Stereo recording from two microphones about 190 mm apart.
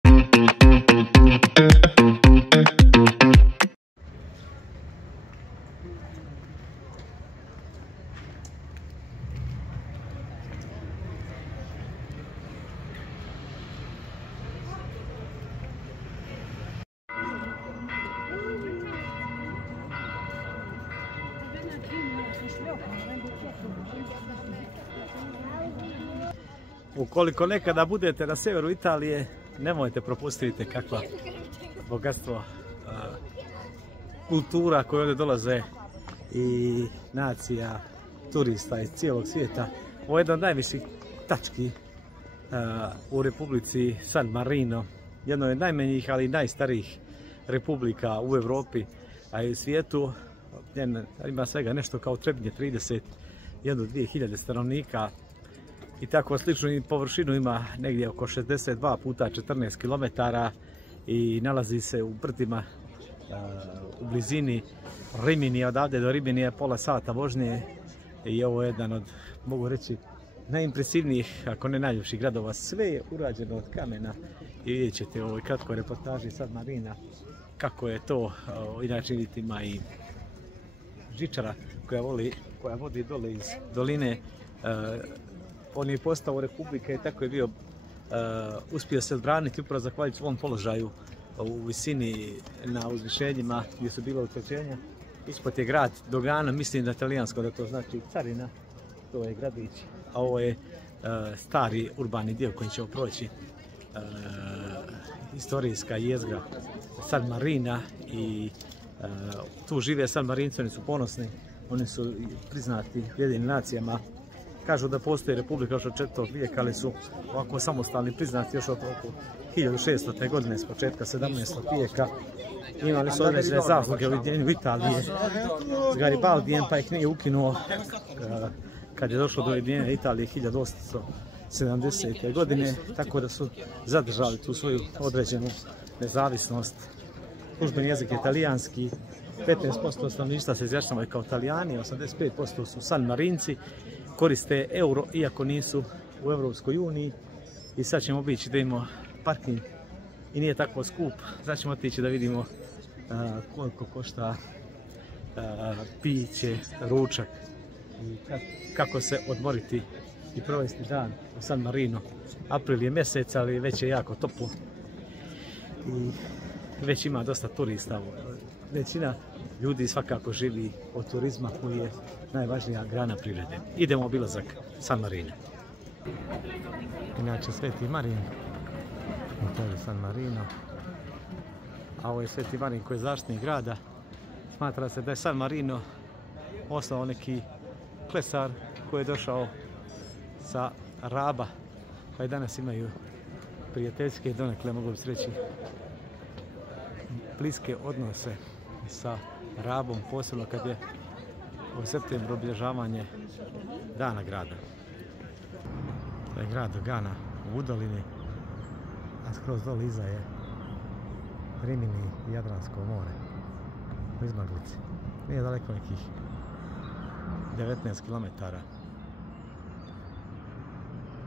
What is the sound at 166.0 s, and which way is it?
Speech, 15° right (ahead or behind).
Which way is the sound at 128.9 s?
10° right (ahead or behind).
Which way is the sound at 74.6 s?
5° right (ahead or behind).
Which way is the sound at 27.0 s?
5° right (ahead or behind).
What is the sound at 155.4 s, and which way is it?
Speech, 5° right (ahead or behind).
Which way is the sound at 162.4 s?
5° left (ahead or behind).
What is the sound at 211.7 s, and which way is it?
Speech, 20° right (ahead or behind).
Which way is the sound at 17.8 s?
5° right (ahead or behind).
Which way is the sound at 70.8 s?
5° right (ahead or behind).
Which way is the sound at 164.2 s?
5° right (ahead or behind).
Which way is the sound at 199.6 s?
5° right (ahead or behind).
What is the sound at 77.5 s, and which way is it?
Speech, 5° right (ahead or behind).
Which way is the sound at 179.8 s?
10° right (ahead or behind).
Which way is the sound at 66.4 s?
10° right (ahead or behind).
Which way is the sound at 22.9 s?
45° right (ahead or behind).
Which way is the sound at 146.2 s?
20° right (ahead or behind).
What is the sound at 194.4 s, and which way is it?
Speech, 10° right (ahead or behind).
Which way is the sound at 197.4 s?
10° right (ahead or behind).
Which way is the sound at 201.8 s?
5° right (ahead or behind).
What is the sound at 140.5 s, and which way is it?
Speech, 10° right (ahead or behind).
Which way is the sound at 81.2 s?
10° right (ahead or behind).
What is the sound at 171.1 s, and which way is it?
Speech, 20° right (ahead or behind).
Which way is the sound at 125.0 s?
15° left (ahead or behind).